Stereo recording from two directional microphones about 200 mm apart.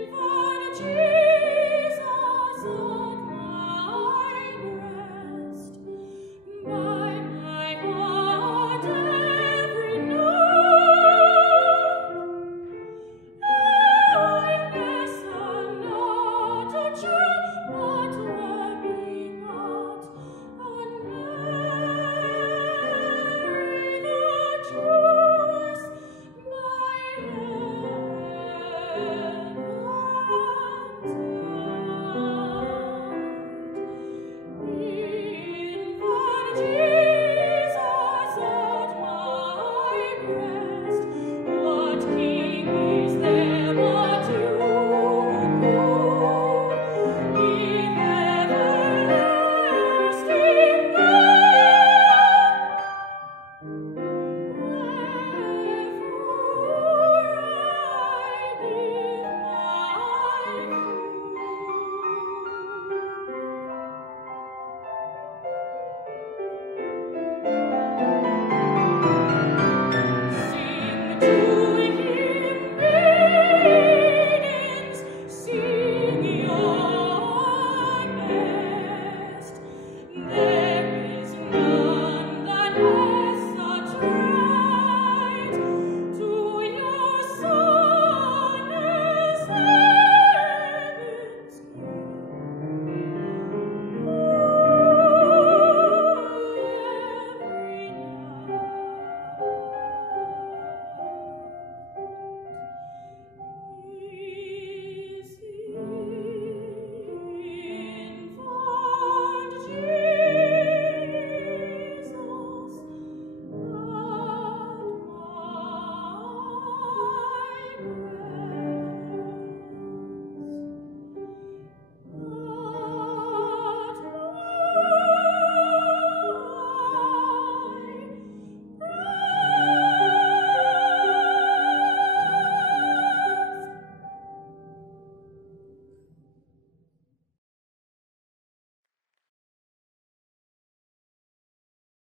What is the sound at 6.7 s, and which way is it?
Music, 35° right (ahead or behind).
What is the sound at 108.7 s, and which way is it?
Music, 35° right (ahead or behind).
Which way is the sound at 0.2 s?
35° right (ahead or behind).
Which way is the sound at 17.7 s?
35° right (ahead or behind).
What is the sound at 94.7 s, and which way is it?
Music, 30° right (ahead or behind).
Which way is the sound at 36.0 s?
35° right (ahead or behind).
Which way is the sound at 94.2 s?
35° right (ahead or behind).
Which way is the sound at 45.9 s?
50° right (ahead or behind).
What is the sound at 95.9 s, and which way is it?
Opera, 30° right (ahead or behind).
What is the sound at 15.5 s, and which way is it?
Music, 35° right (ahead or behind).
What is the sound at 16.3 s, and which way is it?
Opera, 35° right (ahead or behind).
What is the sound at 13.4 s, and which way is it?
Music, 35° right (ahead or behind).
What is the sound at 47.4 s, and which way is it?
Music, 30° right (ahead or behind).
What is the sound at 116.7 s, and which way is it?
Music, 35° right (ahead or behind).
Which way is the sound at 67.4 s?
45° right (ahead or behind).